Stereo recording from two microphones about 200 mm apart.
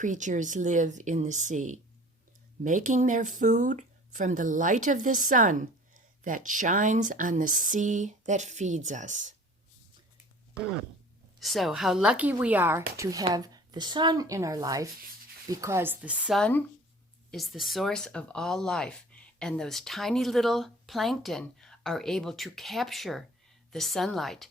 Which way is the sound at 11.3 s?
Centre (ahead or behind).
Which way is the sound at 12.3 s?
10° right (ahead or behind).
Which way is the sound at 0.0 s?
40° right (ahead or behind).